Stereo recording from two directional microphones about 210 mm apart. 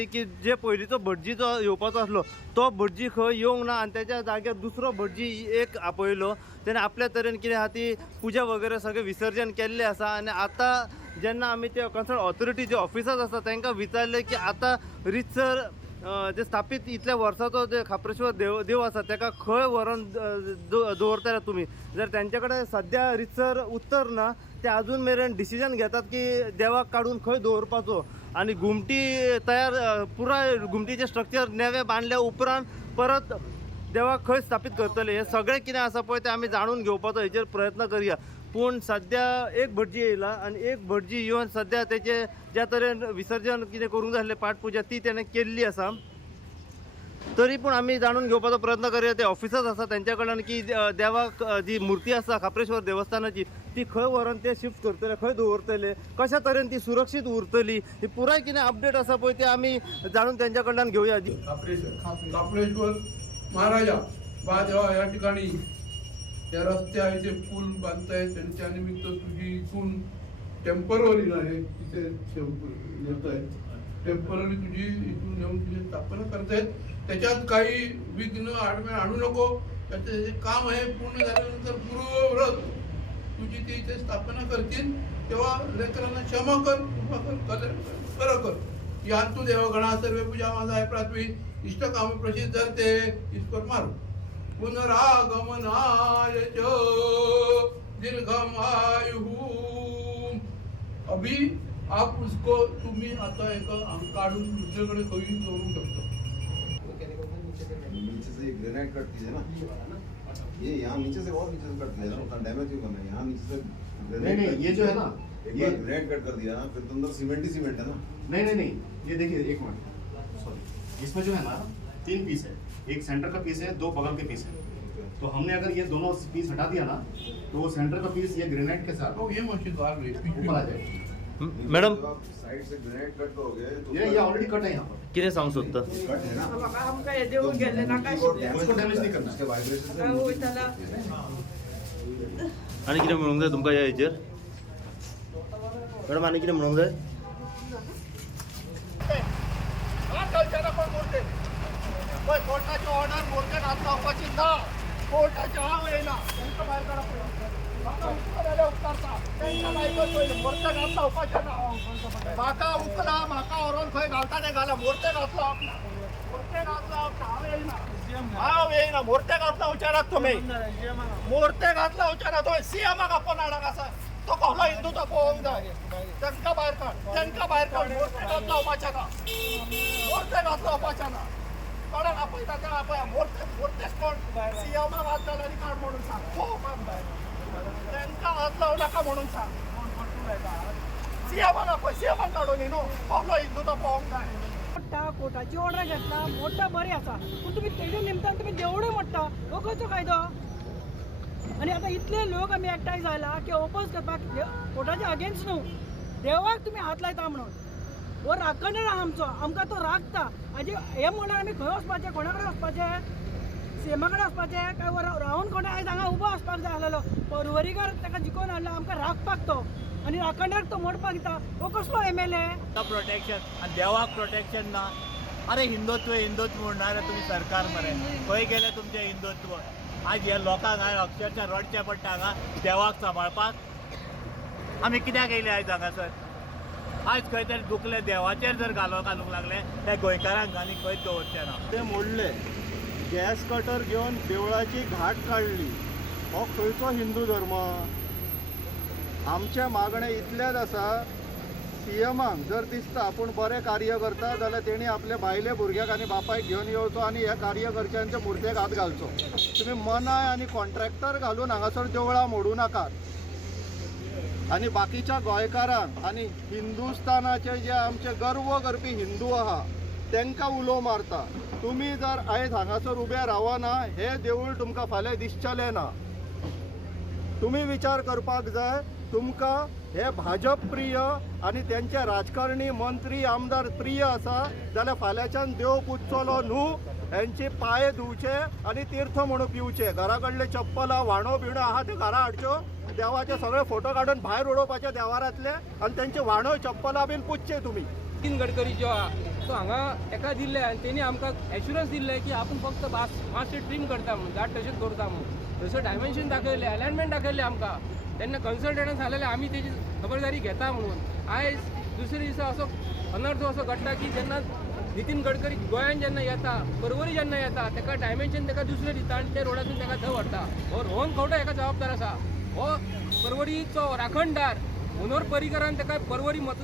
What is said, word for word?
की जे पयलींचो भटजी जो येवपाचो आसलो तो भटजी खंय येवंक ना आनी त्याच्या जाग्यार दुसरो भटजी एक आपयलो. तेणे आपल्या तरेन कितें आहा ती पुजा वगैरे सगळें विसर्जन केल्लें आसा. आनी आतां जेन्ना आमी ते कन्सर्न ऑथॉरिटी जे ऑफिसर्स आसा तांकां विचारलें की आतां रितसर जे स्थापीत इतल्या वर्साचो जे खापरेश्वर देव देव आसा ताका खंय व्हरून दवरतले तुमी. जर त्यांचे कडेन सद्या रितसर उत्तर ना ते अजून मेरेन डिसिजन घेतात की देवाक काढून खंय दवरपाचो. आणि घुमटी तयार पुराय घुमटीचे स्ट्रक्चर नेवे बांधल्या उपरांत परत देवाक खंय स्थापीत करतले हे सगळें कितें आसा पळय तें आमी जाणून घेवपाचो हेचेर प्रयत्न करया. पूण सद्या एक भटजी येयला आनी एक भटजी येवन सद्या तेचे ज्या तरेन विसर्जन कितें करूंक जाय आसलें पाठपुजा ती तेणें केल्ली आसा. तरी पूण आमी जाणून घेवपाचो प्रयत्न करया ते ऑफिसर्स आसा तेंच्या कडल्यान की देवाक जी मुर्ती आसा खापरेश्वर देवस्थानाची ती खंय व्हरून ते शिफ्ट करतले खंय दवरतले कशा तरेन ती सुरक्षीत उरतली ही पुराय कितें अपडेट आसा पळय ते आमी जाणून तेंच्या कडल्यान घेवया. खापरेश्वर महाराजा बा देवा ह्या ठिकाणी त्या रस्त्यार इथे पूल बांधताय त्यांच्या निमित्त तुझी इथून टेम्पररी आहे तिथे येत आहे टेम्पररी तुझी इथून येऊन तुझी स्थापना करतायत. त्याच्यात काही विघ्न आडमे आणू नको. त्याचे जे काम आहे पूर्ण झाल्यानंतर पूर्वव्रत तुझी ती इथे स्थापना करतील तेव्हा लेकरांना क्षमा कर कृपा कर खरं कर. या तू देवगणा सर्व पूजा माझा आहे प्राथमिक इष्ट काम प्रसिद्ध ते ईश्वर मार पुनरागमनाय च दीर्घमायु. अभी आप उसको तुम्ही आता एक काढून दुसरीकडे कवी जोडू शकता. नीचे से ग्रेनाइट कट कीजिए ना ये यहाँ नीचे से और नीचे से कट दिया ना उतना डैमेज नहीं करना. यहाँ नीचे से नहीं नहीं ये जो है ना ये ग्रेनाइट कट कर दिया ना फिर तो अंदर सीमेंट ही सीमेंट है ना. नहीं नहीं नहीं ये देखिए एक मिनट सॉरी इसमें जो है ना तीन पीस है एक सेंटर का पीस है दो बगल के पीस है. तो हमने अगर ये दोनों पीस हटा दिया ना तो वो सेंटर का पीस ये ग्रेनाइट के साथ ये मशीन ऊपर आ जाएगी. मैडम साइड से ग्रेनाइट कट करोगे तो ये ये ऑलरेडी कट है यहाँ पर कितने साउंड होता कट है ना हम काय देऊन गेले ना काय उसको डैमेज नहीं करना इसके वाइब्रेशन से हो त्याला. आणि किती म्हणून जाय तुमका या याचेर मॅडम आणि किती म्हणून जाय हा चलताना कोण बोलते कोण कोर्टाची ऑर्डर बोलते ना चौकाची ना कोर्टाच्या वेळेला त्यांचा बाहेर काढा माका उकलाचा त्यांच्या बायको मोर्चा घातला उपाच्या माका उकला माका ओरोन खंय घालता ते घाला मोर्चा घातला आपला मोर्ते घातला विचारात तुम्ही मोर्ते घातला विचारात तुम्ही सीएमाक आपण हाडा कसा तो कसलो हिंदू तो पळोवंक जाय तांकां भायर काड तांकां भायर काड मोर्ते घातला वपाचें ना मोर्ते घातला वपाचें ना कोणाक आपयता त्या आपया मोर्ते मोर्तेच कोण सीएमाक हात घाल आनी काड म्हणून सांग पळोवपाक भायर तांकां हात लावू नाका म्हणून सांग सीएमाक आपय सीएमाक काडून न्ही न्हू कसलो हिंदू तो पळोवंक जाय कोर्टाची ऑर्डर घेतला मोठा बरी आसा पूण तुमी तेजे निमतान तुमी देवळूय मोडटा हो खंयचो कायदो आनी आतां इतले लोक आमी एकठांय जाला की ओपोज करपाक कोर्टाचे अगेन्स्ट न्हू देवाक तुमी हात लायता म्हणून हो राखण ना आमचो आमकां तो राखता हाजे हे म्हणून आमी खंय वचपाचें कोणा कडेन वचपाचें सीएमा कडेन वचपाचें काय रावन कोणा आयज हांगा उबो आसपाक जाय आसलेलो परवरीकार ताका जिखोवन हाडला आमकां राखपाक तो आणि राखण्याक तो मोडपाक दिता हो कसलो एम एल ए प्रोटेक्शन आनी देवाक प्रोटेक्शन ना अरे हिंदुत्व हिंदुत्व म्हणणारे तुम्ही सरकार मरे खंय गेले तुमचे हिंदुत्व आज हे लोकांक हांगा अक्षरशः रडचें पडटा हांगा देवाक सांबाळपाक आमी कित्याक येयले आयज हांगासर आज खंय तरी दुखले देवाचेर जर घालो घालूंक लागले ते गोंयकारांक आनी खंयच दवरचे ना ते मोडले गॅस कटर घेवन देवळाची घाट काडली हो खंयचो हिंदू धर्म आमचे मागणे इतलेच आसा सीएमाक जर दिसता आपूण बरें कार्य करता जाल्यार तेणी आपले भायले भुरग्याक आनी बापायक घेवन येवचो आनी ह्या कार्यकर्त्यांच्या मुर्तेक हात घालचो तुमी मनाय आनी कॉन्ट्रॅक्टर घालून हांगासर देवळां मोडूं नाकात आनी बाकीच्या गोंयकारांक आनी हिंदुस्तानाचे जे आमचे गर्व करपी हिंदू आहा तांकां उलो मारता तुमी जर आयज हांगासर उबे रावना हे देवूळ तुमकां फाल्यां दिसचलें ना तुमी विचार करपाक जाय तुमकां हे भाजप प्रिय आनी तेंचे राजकारणी मंत्री आमदार प्रिय आसा जाल्यार फाल्यांच्यान देव पुजचलो न्हू हेंचे पांय धुवचे आनी तीर्थ म्हणून पिवचे घरा कडले चप्पलां व्हाणो बिणो आहा ते घरा हाडच्यो देवाचे सगळे फोटो काडून भायर उडोवपाचे देवारांतले आनी तेंचे व्हाणो चप्पलां बीन पुजचे तुमी नितीन गडकरी जो आहा तो हांगा एका दिल्ले आनी तेणी आमकां एश्युरन्स दिल्ले की आपूण फक्त बास मातशें ट्रीम करता म्हणून झाड तशेंच दवरता म्हणून तसो डायमेन्शन दाखयले अलायनमेंट दाखयले आमकां तेन्ना कन्सल्टंटान सांगलेलें आमी तेजी खबरदारी घेता म्हणून आयज दुसरे दिसा असो अनर्थ असो घडटा की जेन्ना नितीन गडकरी गोंयान जेन्ना येता परवरी जेन्ना येता तेका डायमेन्शन तेका दुसरें दिता आनी त्या रोडासून तेका थंय व्हरता हो रोहन खंवटो हेका जबाबदार आसा हो परवरीचो राखणदार मनोहर पर्रीकरान तेका परवरी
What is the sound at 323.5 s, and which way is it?
Speech, centre (ahead or behind).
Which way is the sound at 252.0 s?
15° left (ahead or behind).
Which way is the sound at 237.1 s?
10° left (ahead or behind).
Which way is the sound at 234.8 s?
5° left (ahead or behind).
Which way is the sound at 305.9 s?
20° left (ahead or behind).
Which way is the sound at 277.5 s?
10° left (ahead or behind).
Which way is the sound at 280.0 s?
10° left (ahead or behind).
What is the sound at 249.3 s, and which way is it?
Speech, 20° left (ahead or behind).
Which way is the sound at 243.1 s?
20° left (ahead or behind).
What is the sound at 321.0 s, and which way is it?
Speech, 5° left (ahead or behind).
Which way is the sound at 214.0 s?
10° left (ahead or behind).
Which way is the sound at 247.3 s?
20° left (ahead or behind).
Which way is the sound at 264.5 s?
30° left (ahead or behind).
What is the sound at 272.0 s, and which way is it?
Speech, 5° left (ahead or behind).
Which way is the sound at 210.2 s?
10° left (ahead or behind).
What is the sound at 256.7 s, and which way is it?
Speech, 15° left (ahead or behind).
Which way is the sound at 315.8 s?
5° left (ahead or behind).